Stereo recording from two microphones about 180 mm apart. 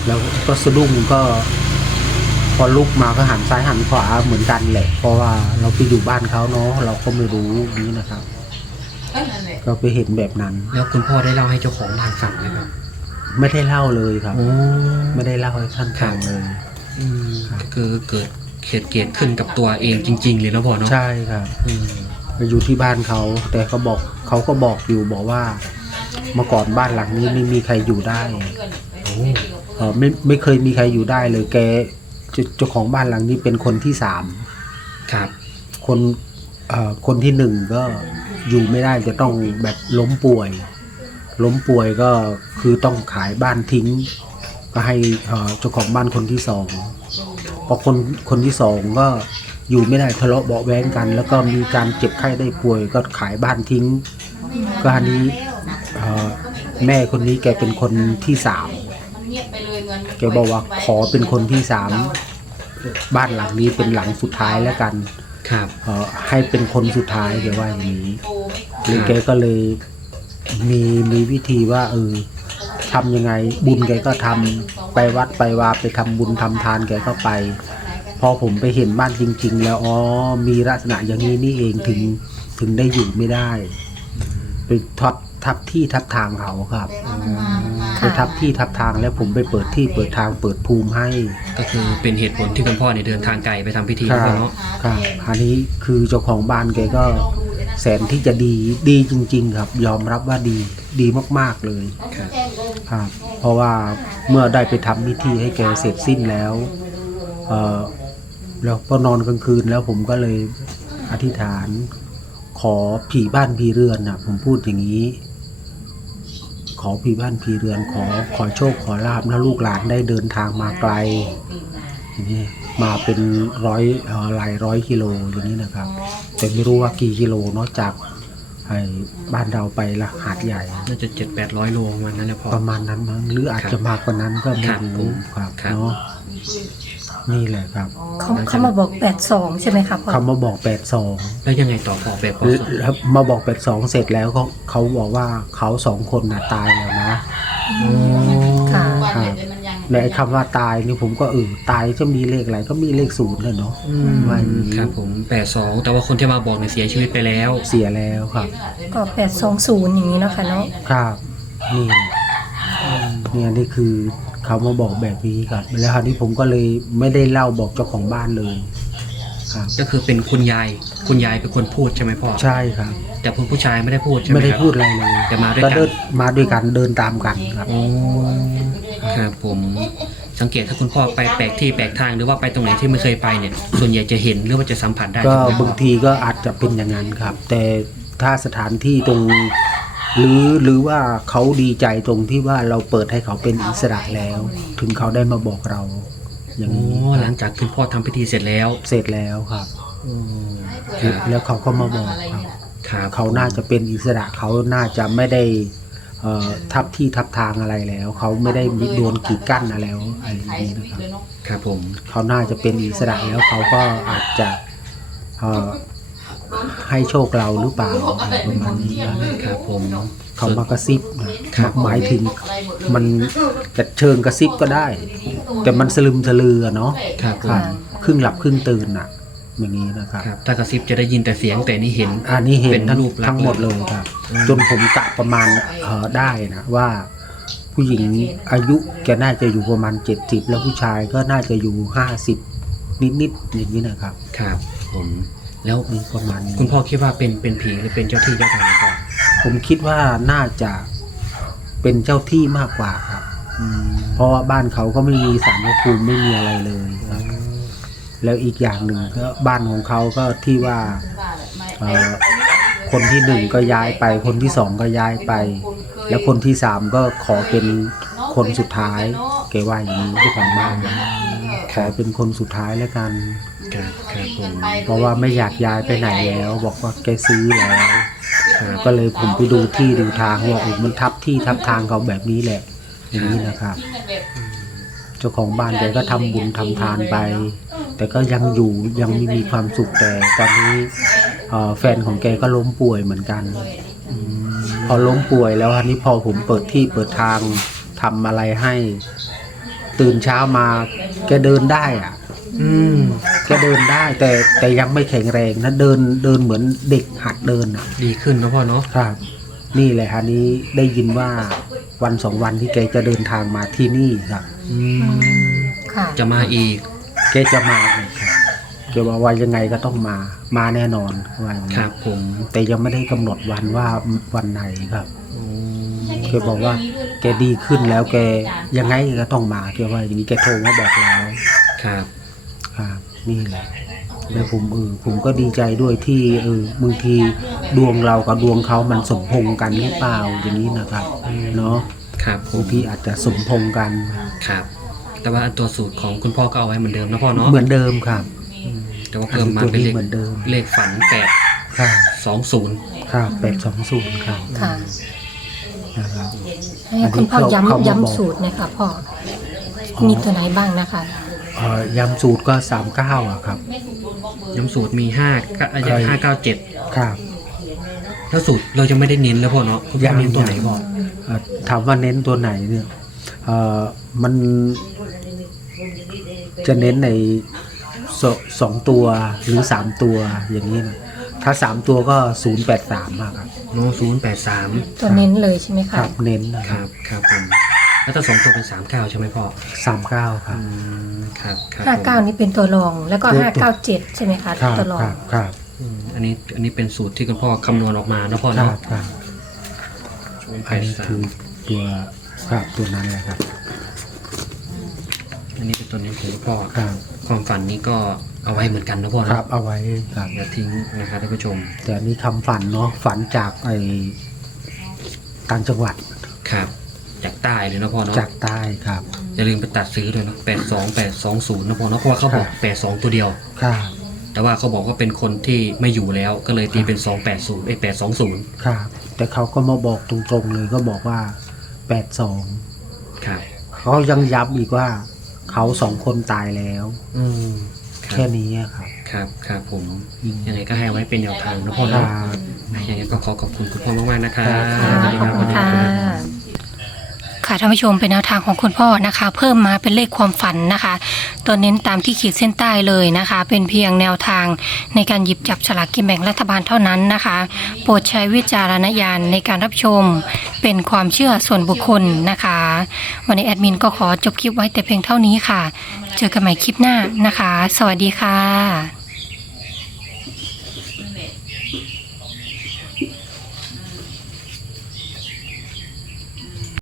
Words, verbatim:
แล้วก็สะดุ้งก็พอลุกมาก็หันซ้ายหันขวาเหมือนกันแหละเพราะว่าเราไปอยู่บ้านเขาเนาะเราก็ไม่รู้นี้นะครับก็ไปเห็นแบบนั้นแล้วคุณพ่อได้เล่าให้เจ้าของบ้านฟังไหมครับไม่ได้เล่าเลยครับไม่ได้เล่าให้ท่านฟังเลยอืมคือเกิดเหตุเกิดขึ้นกับตัวเองจริงๆเลยนะพ่อเนาะใช่ครับอืมอยู่ที่บ้านเขาแต่เขาบอกเขาก็บอกอยู่บอกว่าเมื่อก่อนบ้านหลังนี้ไม่มีใครอยู่ได้เออไม่ไม่เคยมีใครอยู่ได้เลยแกเจ้าของบ้านหลังนี้เป็นคนที่สามครับคนเอ่อคนที่หนึ่งก็อยู่ไม่ได้จะต้องแบบล้มป่วยล้มป่วยก็คือต้องขายบ้านทิ้งก็ให้เจ้าของบ้านคนที่สองพอคนคนที่สองก็อยู่ไม่ได้ทะเลาะเบาะแว้งกันแล้วก็มีการเจ็บไข้ได้ป่วยก็ขายบ้านทิ้งก็อันนี้แม่คนนี้แกเป็นคนที่สามแกบอกว่าขอเป็นคนที่สามบ้านหลังนี้เป็นหลังสุดท้ายแล้วกันครับให้เป็นคนสุดท้ายแกว่าอย่างนี้แกก็เลยมีมีวิธีว่าเออทำยังไงบุญแกก็ทำไปวัดไปวาไปทำบุญทำทานแกก็ไปพอผมไปเห็นบ้านจริงๆแล้วอ๋อมีลักษณะอย่างนี้นี่เองถึงถึงได้อยู่ไม่ได้ไปทับทับที่ทับทางเขาครับไปทับที่ทับทางแล้วผมไปเปิดที่เปิดทางเปิดภูมิให้ก็คือเป็นเหตุผลที่คุณพ่อเนี่ยเดินทางไกลไปทำพิธีเนาะครับอันนี้คือเจ้าของบ้านแกก็แสนที่จะดีดีจริงๆครับยอมรับว่าดีดีมากๆเลยครับเพราะว่าเมื่อได้ไปทำพิธีให้แกเสร็จสิ้นแล้วเออแล้วพอนอนกลางคืนแล้วผมก็เลยอธิษฐานขอผีบ้านผีเรือนนะผมพูดอย่างนี้ขอผีบ้านผีเรือนขอขอโชคขอลาภนะลูกหลานได้เดินทางมาไกลอย่างนี้มาเป็นร้อยหลายร้อยกิโลอย่างนี้นะครับแต่ไม่รู้ว่ากี่กิโลเนาะจากไอ้บ้านเราไปละหาดใหญ่น่าจะเจ็ดแปดร้อยโลประมาณนั้นแหละพอประมาณนั้นมั้งหรืออาจจะมากกว่านั้นก็ไม่รู้ครับเนาะนี่แหละครับเขาเขามาบอกแปดสองใช่ไหมครับเขามาบอกแปดสองแล้วยังไงต่อพอแปดสองมาบอกแปดสองเสร็จแล้วเขาเขาบอกว่าเขาสองคนน่ะตายแล้วนะค่ะในคำว่าตายนี่ผมก็เออตายจะมีเลขอะไรก็มีเลขศูนย์เลยเนาะวันครับผมแปดสองแต่ว่าคนที่มาบอกเนี่ยเสียชีวิตไปแล้วเสียแล้วครับก็แปดสองศูนย์อย่างนี้นะคะเนาะครับนี่เนี่ยนี่คือเขามาบอกแบบนี้ครับแล้วคราวนี้ผมก็เลยไม่ได้เล่าบอกเจ้าของบ้านเลยครับก็คือเป็นคุณยายคุณยายเป็นคนพูดใช่ไหมพ่อใช่ครับแต่คนผู้ชายไม่ได้พูดใช่ไหมไม่ได้พูดอะไรเลยแต่มาด้วยกันมาด้วยกันเดินตามกันครับอ๋อครับผมสังเกตถ้าคุณพ่อไปแปลกที่แปลกทางหรือว่าไปตรงไหนที่ไม่เคยไปเนี่ยส่วนใหญ่จะเห็นหรือว่าจะสัมผัสได้ก็บางทีก็อาจจะเป็นอย่างนั้นครับแต่ถ้าสถานที่ตรงหรือหรือว่าเขาดีใจตรงที่ว่าเราเปิดให้เขาเป็นอิสระแล้วถึงเขาได้มาบอกเราอย่างนี้หลังจากคุณพ่อทำพิธีเสร็จแล้วเสร็จแล้วครับแล้วเขาก็มาบอกครับเขาน่าจะเป็นอิสระเขาน่าจะไม่ได้ทับที่ทับทางอะไรแล้วเขาไม่ได้โดนกีดกั้นอะไรแล้วอะไรอย่างนี้นะครับครับผมเขาน่าจะเป็นอิสระแล้วเขาก็อาจจะให้โชคเราหรือเปล่าประมาณนี้ครับผมเขามากระซิบหมายถึงมันกระเชิงกระซิบก็ได้แต่มันสลึมสลือเนาะครับครึ่งหลับครึ่งตื่นอ่ะอย่างนี้นะครับถ้ากระซิบจะได้ยินแต่เสียงแต่นี่เห็นอันนี้เห็นทั้งทั้งหมดเลยครับจนผมกะประมาณเออได้นะว่าผู้หญิงอายุแกน่าจะอยู่ประมาณเจ็ดสิบแล้วผู้ชายก็น่าจะอยู่ห้าสิบนิดๆอย่างนี้นะครับ ครับผมแล้วมีประมาณคุณพ่อคิดว่าเป็นเป็นผีหรือเป็นเจ้าที่เจ้าทางก็ผมคิดว่าน่าจะเป็นเจ้าที่มากกว่าครับเพราะว่าบ้านเขาก็ไม่มีศาลพระภูมิไม่มีอะไรเลยครับแล้วอีกอย่างหนึ่งก็บ้านของเขาก็ที่ว่าคนที่หนึ่งก็ย้ายไปคนที่สองก็ย้ายไปแล้วคนที่สามก็ขอเป็นคนสุดท้ายแกว่าอย่างนี้ที่ของบ้านขอเป็นคนสุดท้ายแล้วกันครับครับผมเพราะว่าไม่อยากย้ายไปไหนแล้วบอกว่าแกซื้อแล้วก็เลยผมไปดูที่ดูทางว่ามันทับที่ทับทางเขาแบบนี้แหละอย่างนี้นะครับเจ้าของบ้านแกก็ทำบุญทำทานไปแต่ก็ยังอยู่ยังไม่มีความสุขแต่ตอนนี้แฟนของแกก็ล้มป่วยเหมือนกันพอล้มป่วยแล้วทีนี้พอผมเปิดที่เปิดทางทำอะไรให้ตื่นเช้ามาแกเดินได้อ่ะอืมแกเดินได้แต่แต่ยังไม่แข็งแรงนะเดินเดินเหมือนเด็กหัดเดินอ่ะดีขึ้นนะพ่อเนาะครับนี่แหละฮะนี้ได้ยินว่าวันสองวันที่แกจะเดินทางมาที่นี่ครับอืมค่ะจะมาอีกแกจะมาอีกครับแกว่าวันยังไงก็ต้องมามาแน่นอนวันครับผมแต่ยังไม่ได้กำหนดวันว่าวันไหนครับแกบอกว่าแกดีขึ้นแล้วแกยังไงก็ต้องมาแกว่าอย่างนี้แกโทรมาบอกแล้วครับครับนี่แหละแล้วผมเออผมก็ดีใจด้วยที่เออบางทีดวงเรากับดวงเขามันสมพงษ์กันหรือเปล่าอย่างนี้นะครับเนาะครับบางทีอาจจะสมพงษ์กันครับแต่ว่าตัวสูตรของคุณพ่อก็เอาไว้เหมือนเดิมนะพ่อเนาะเหมือนเดิมครับแต่ว่าเพิ่มมาเป็นเลขเหมือนเดิมเลขฝันแปดสองศูนย์ครับแปดสองศูนย์ครับค่ะนะครับให้คุณพ่อย้ำย้ำสูตรนะคะพ่อมีตัวไหนบ้างนะคะย้ำสูตรก็สามเก้าอ่ะครับย้ำสูตรมีห้าก็ยังห้าเก้าเจ็ดครับแล้วสูตรเราจะไม่ได้เน้นแล้วพ่อเนาะยังเน้นตัวไหนพ่อถามว่าเน้นตัวไหนเนี่ยมันจะเน้นในสองตัวหรือสามตัวอย่างนี้นะถ้าสามตัวก็ศูนย์แปดสามครับโน้ศูนย์แปดสามตัวเน้นเลยใช่ไหมครับเน้นนะครับครับผมแล้วถ้าสองตัวเป็นสามเก้าใช่ไหมพ่อสามเก้าครับครับห้าเก้านี่เป็นตัวรองแล้วก็ห้าเก้าเจ็ดใช่ไหมคะตัวรองครับอันนี้อันนี้เป็นสูตรที่คุณพ่อคำนวณออกมานะพ่อเนาะอันนี้คือตัวครับตัวนั้นแหละครับอันนี้เป็นตัวนี้ของพ่อความฝันนี้ก็เอาไว้เหมือนกันนะพ่อครับเอาไว้ครับอย่าทิ้งนะครับท่านผู้ชมแต่นี่คำฝันเนาะฝันจากไอ้ต่างจังหวัดครับจากใต้เลยนะพ่อเนาะจากใต้ครับอย่าลืมไปตัดซื้อด้วยนะแปดสองแปดสองศูนย์นะพ่อเนาะเพราะว่าเขาบอกแปดสองตัวเดียวครับแต่ว่าเขาบอกว่าเป็นคนที่ไม่อยู่แล้วก็เลยตีเป็นสองแปดศูนย์ไอ้แปดสองศูนย์ครับแต่เขาก็มาบอกตรงๆเลยก็บอกว่าแปดสองครับเขายังย้ำอีกว่าเขาสองคนตายแล้วอืมแค่นี้ครับครับครับผมยังไงก็ให้ไว้เป็นแนวทางนะพ่อนะยังไงก็ขอขอบคุณคุณพ่อมากๆนะครับขอบคุณค่ะค่ะท่านผู้ชมเป็นแนวทางของคุณพ่อนะคะเพิ่มมาเป็นเลขความฝันนะคะตัวเน้นตามที่ขีดเส้นใต้เลยนะคะเป็นเพียงแนวทางในการหยิบจับฉลากกินแบ่งรัฐบาลเท่านั้นนะคะโปรดใช้วิจารณญาณในการรับชมเป็นความเชื่อส่วนบุคคลนะคะวันนี้แอดมินก็ขอจบคลิปไว้แต่เพียงเท่านี้ค่ะเจอกันใหม่คลิปหน้านะคะสวัสดีค่ะ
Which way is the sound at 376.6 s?
Centre (ahead or behind).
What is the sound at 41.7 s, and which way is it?
Speech, centre (ahead or behind).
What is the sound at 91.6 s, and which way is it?
Speech, 60° right (ahead or behind).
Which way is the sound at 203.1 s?
Centre (ahead or behind).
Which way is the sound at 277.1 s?
45° left (ahead or behind).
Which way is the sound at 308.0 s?
60° right (ahead or behind).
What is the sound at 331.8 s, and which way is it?
Chicken, 60° right (ahead or behind).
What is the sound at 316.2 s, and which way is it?
Speech, 60° right (ahead or behind).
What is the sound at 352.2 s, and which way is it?
Speech, 55° right (ahead or behind).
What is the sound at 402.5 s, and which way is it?
Speech, centre (ahead or behind).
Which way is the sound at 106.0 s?
Centre (ahead or behind).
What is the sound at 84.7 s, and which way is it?
Speech, centre (ahead or behind).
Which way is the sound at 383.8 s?
60° right (ahead or behind).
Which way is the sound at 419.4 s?
60° right (ahead or behind).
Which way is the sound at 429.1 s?
5° left (ahead or behind).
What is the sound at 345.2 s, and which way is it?
Speech, 60° right (ahead or behind).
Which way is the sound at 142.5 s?
5° left (ahead or behind).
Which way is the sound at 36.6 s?
Centre (ahead or behind).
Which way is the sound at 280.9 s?
5° left (ahead or behind).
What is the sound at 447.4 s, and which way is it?
Speech, centre (ahead or behind).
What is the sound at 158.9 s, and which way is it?
A woman's voice, 15° right (ahead or behind).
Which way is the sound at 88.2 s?
5° left (ahead or behind).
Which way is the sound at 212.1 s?
5° left (ahead or behind).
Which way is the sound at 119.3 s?
5° left (ahead or behind).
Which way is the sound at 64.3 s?
Centre (ahead or behind).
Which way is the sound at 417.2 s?
60° right (ahead or behind).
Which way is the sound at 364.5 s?
60° right (ahead or behind).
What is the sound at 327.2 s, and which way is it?
Speech, centre (ahead or behind).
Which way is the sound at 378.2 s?
Centre (ahead or behind).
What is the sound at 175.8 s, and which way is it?
Speech, centre (ahead or behind).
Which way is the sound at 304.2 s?
5° left (ahead or behind).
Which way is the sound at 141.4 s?
60° right (ahead or behind).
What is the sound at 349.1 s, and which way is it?
Speech, 60° right (ahead or behind).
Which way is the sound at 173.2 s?
60° right (ahead or behind).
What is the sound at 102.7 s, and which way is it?
Speech, centre (ahead or behind).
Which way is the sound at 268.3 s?
5° left (ahead or behind).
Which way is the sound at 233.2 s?
65° right (ahead or behind).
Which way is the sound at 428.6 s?
5° left (ahead or behind).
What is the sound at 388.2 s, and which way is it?
Speech, 65° right (ahead or behind).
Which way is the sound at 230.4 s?
60° right (ahead or behind).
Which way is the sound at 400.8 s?
55° right (ahead or behind).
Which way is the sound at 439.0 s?
65° right (ahead or behind).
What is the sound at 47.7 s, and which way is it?
Speech, 5° left (ahead or behind).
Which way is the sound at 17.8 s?
60° right (ahead or behind).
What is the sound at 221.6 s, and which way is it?
Speech, 60° right (ahead or behind).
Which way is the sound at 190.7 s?
Centre (ahead or behind).